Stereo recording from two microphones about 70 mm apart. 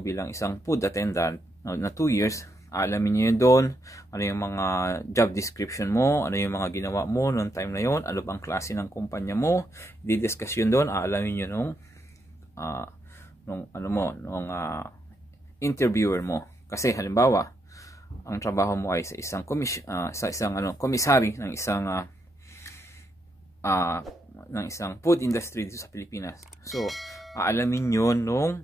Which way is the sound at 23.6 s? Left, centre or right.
Left.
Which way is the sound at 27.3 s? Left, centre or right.
Left.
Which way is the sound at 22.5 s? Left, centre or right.
Left.